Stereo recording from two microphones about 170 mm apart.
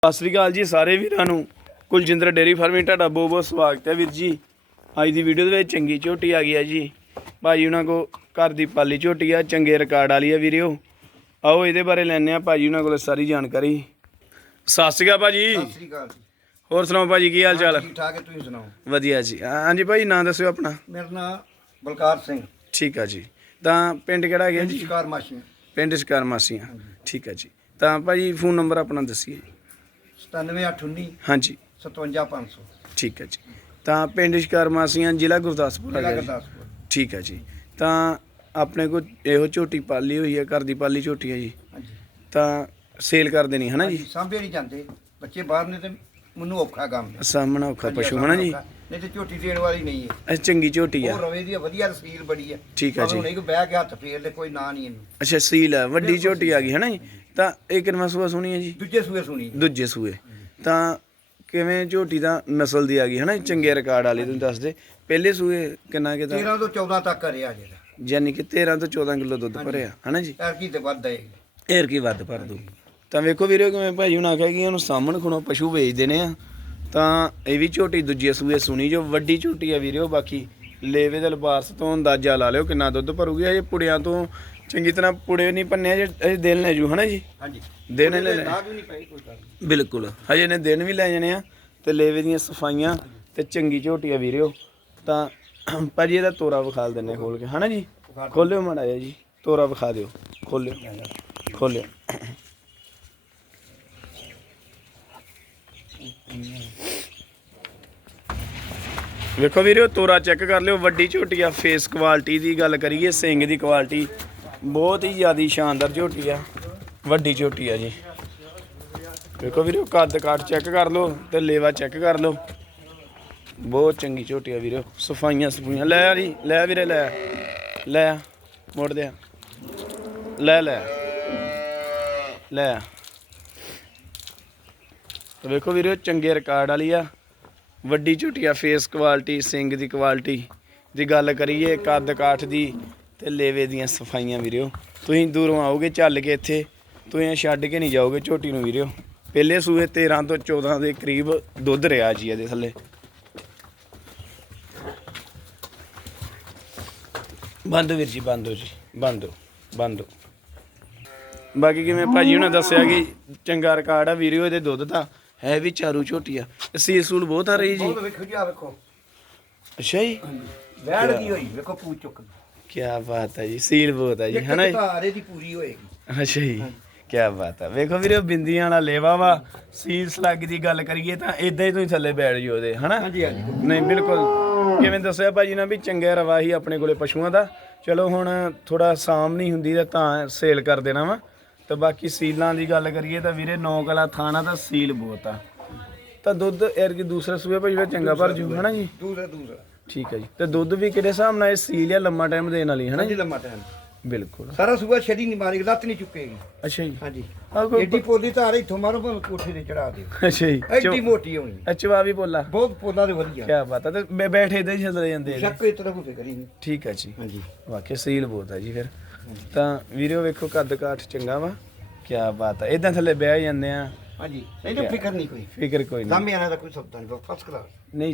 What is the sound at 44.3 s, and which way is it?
Speech, 25° right (ahead or behind).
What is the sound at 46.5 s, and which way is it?
Speech, centre (ahead or behind).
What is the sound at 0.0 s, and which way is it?
A man's voice, centre (ahead or behind).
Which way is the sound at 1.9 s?
20° right (ahead or behind).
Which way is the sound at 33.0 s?
15° right (ahead or behind).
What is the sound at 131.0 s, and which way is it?
Civil defense siren, 15° right (ahead or behind).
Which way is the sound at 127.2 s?
65° right (ahead or behind).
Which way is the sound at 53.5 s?
5° left (ahead or behind).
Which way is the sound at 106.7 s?
5° right (ahead or behind).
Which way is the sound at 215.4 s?
30° left (ahead or behind).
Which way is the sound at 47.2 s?
15° right (ahead or behind).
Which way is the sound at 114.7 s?
15° right (ahead or behind).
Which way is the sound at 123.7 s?
10° right (ahead or behind).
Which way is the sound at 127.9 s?
5° right (ahead or behind).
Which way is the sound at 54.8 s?
20° right (ahead or behind).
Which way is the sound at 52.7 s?
15° right (ahead or behind).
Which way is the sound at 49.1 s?
5° left (ahead or behind).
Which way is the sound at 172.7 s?
Centre (ahead or behind).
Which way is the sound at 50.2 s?
15° right (ahead or behind).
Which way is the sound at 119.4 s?
10° right (ahead or behind).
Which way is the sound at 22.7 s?
15° right (ahead or behind).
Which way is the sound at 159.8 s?
10° right (ahead or behind).